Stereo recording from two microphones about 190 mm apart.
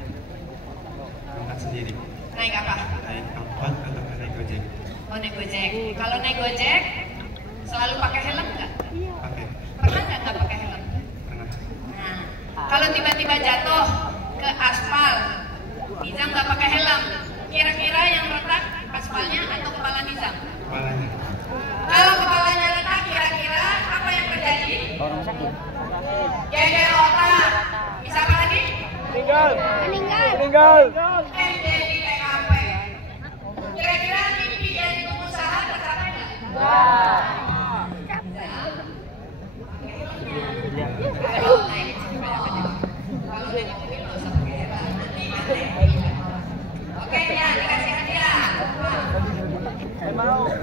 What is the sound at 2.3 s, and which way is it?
A woman's voice, 40° right (ahead or behind).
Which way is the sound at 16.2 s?
35° right (ahead or behind).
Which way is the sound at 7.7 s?
40° right (ahead or behind).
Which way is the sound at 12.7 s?
40° right (ahead or behind).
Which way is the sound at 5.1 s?
40° right (ahead or behind).